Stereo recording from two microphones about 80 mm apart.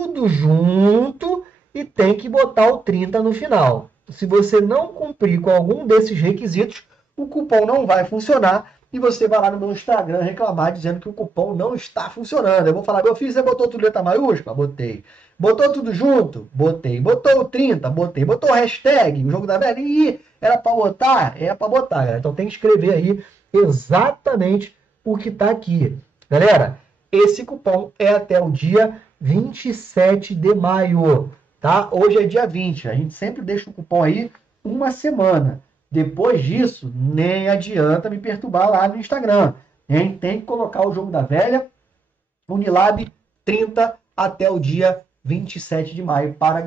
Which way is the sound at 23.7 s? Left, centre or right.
Right.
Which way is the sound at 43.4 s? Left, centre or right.
Centre.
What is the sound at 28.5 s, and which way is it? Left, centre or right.
Speech, centre.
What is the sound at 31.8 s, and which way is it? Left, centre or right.
Speech, centre.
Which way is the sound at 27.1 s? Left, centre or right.
Centre.